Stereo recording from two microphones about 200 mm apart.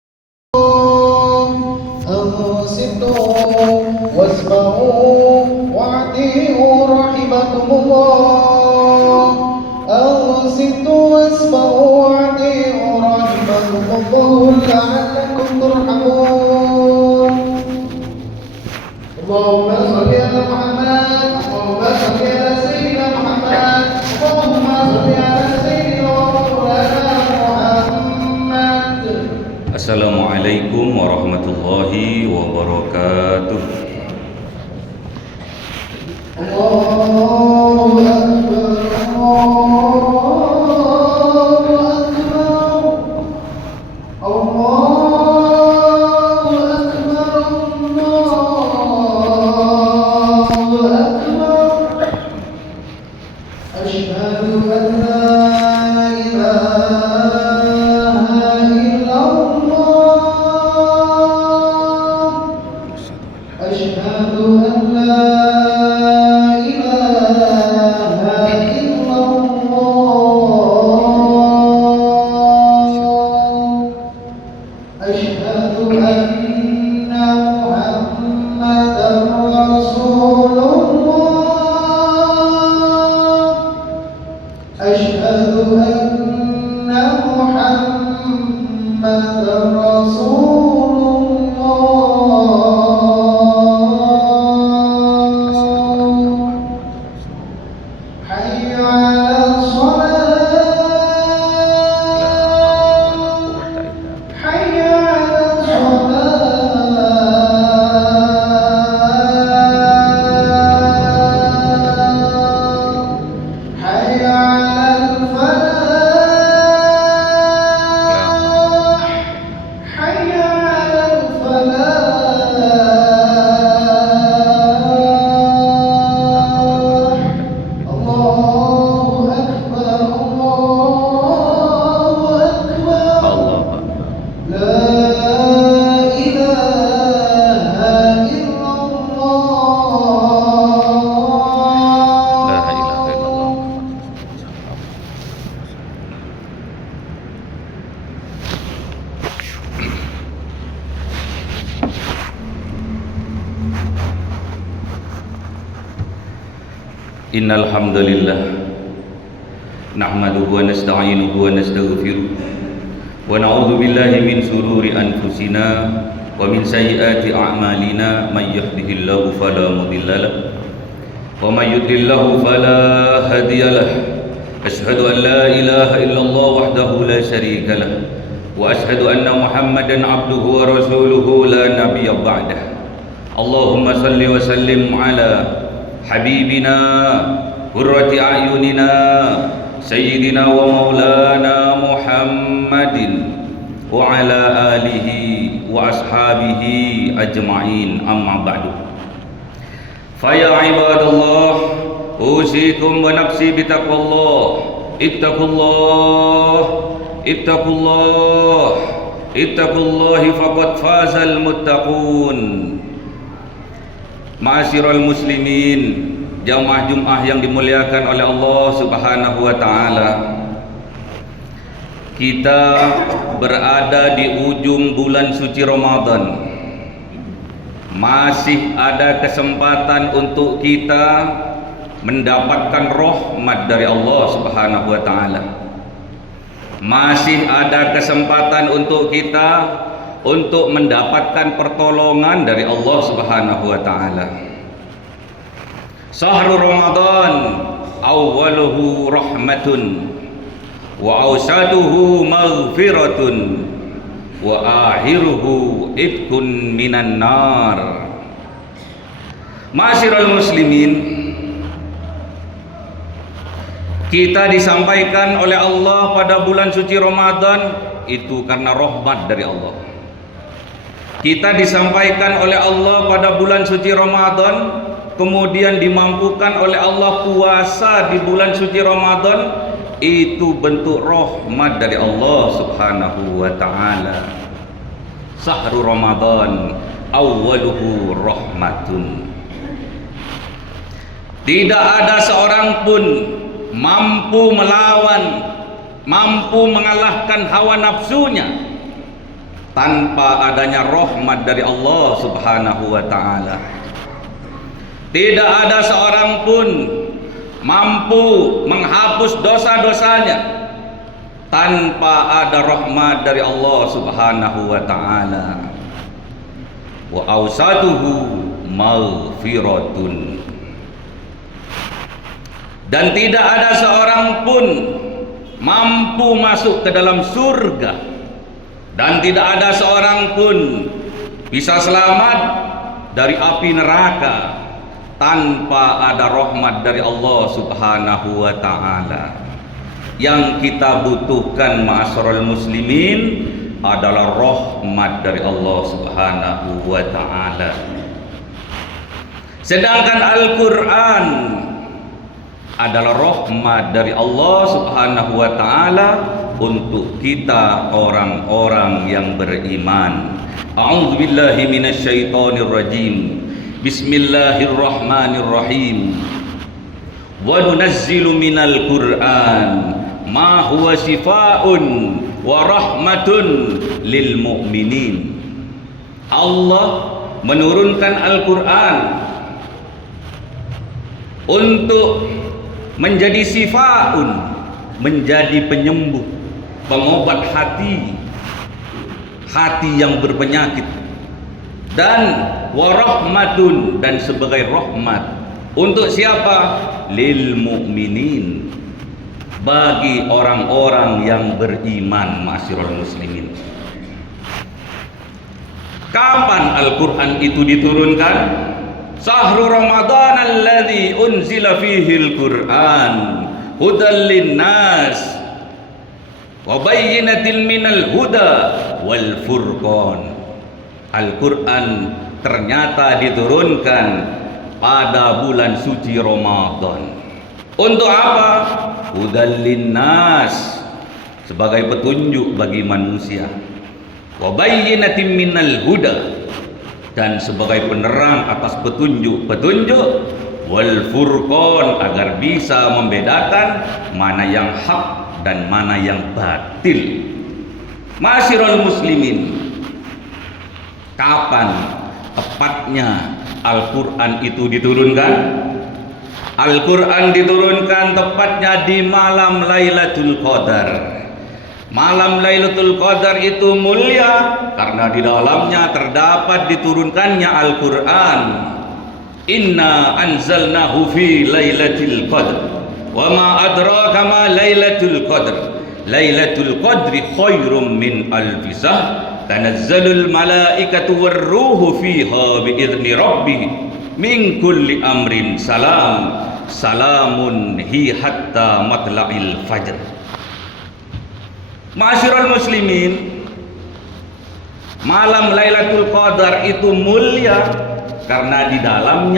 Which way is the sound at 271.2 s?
55° left (ahead or behind).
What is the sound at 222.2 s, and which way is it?
A man's voice, 60° left (ahead or behind).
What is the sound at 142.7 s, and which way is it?
Music, 55° left (ahead or behind).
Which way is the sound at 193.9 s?
55° left (ahead or behind).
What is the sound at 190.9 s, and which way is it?
Mantra, 60° left (ahead or behind).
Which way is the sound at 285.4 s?
55° left (ahead or behind).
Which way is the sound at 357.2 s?
55° left (ahead or behind).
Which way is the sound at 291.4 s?
55° left (ahead or behind).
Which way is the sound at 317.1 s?
60° left (ahead or behind).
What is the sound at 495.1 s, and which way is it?
A man's voice, 55° left (ahead or behind).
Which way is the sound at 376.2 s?
55° left (ahead or behind).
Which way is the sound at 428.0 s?
55° left (ahead or behind).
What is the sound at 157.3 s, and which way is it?
A man's voice, 60° left (ahead or behind).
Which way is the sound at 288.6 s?
55° left (ahead or behind).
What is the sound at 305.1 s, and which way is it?
A man's voice, 60° left (ahead or behind).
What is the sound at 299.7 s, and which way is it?
A man's voice, 55° left (ahead or behind).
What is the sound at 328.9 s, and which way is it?
A man's voice, 55° left (ahead or behind).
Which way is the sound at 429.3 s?
60° left (ahead or behind).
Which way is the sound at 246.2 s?
60° left (ahead or behind).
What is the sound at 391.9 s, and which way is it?
A man's voice, 60° left (ahead or behind).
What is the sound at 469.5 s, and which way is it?
A man's voice, 55° left (ahead or behind).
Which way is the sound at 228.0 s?
60° left (ahead or behind).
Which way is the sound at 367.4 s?
55° left (ahead or behind).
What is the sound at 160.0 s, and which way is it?
A man's voice, 55° left (ahead or behind).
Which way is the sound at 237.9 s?
60° left (ahead or behind).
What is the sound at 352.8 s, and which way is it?
A man's voice, 60° left (ahead or behind).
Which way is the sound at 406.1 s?
55° left (ahead or behind).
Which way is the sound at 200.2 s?
60° left (ahead or behind).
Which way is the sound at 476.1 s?
55° left (ahead or behind).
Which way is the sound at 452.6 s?
55° left (ahead or behind).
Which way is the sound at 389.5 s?
55° left (ahead or behind).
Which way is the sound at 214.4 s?
60° left (ahead or behind).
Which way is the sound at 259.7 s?
60° left (ahead or behind).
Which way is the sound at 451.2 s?
50° left (ahead or behind).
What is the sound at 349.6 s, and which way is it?
A man's voice, 55° left (ahead or behind).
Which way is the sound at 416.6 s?
55° left (ahead or behind).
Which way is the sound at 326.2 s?
60° left (ahead or behind).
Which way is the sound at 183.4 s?
55° left (ahead or behind).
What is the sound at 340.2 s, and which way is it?
A man's voice, 55° left (ahead or behind).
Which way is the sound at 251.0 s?
55° left (ahead or behind).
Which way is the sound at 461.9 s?
55° left (ahead or behind).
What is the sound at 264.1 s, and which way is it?
A man's voice, 60° left (ahead or behind).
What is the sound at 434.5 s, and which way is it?
A man's voice, 55° left (ahead or behind).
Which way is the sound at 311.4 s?
50° left (ahead or behind).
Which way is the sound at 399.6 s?
55° left (ahead or behind).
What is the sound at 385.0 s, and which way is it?
A man's voice, 60° left (ahead or behind).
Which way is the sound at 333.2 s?
60° left (ahead or behind).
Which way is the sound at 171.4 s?
55° left (ahead or behind).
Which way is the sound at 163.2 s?
55° left (ahead or behind).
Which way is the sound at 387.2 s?
55° left (ahead or behind).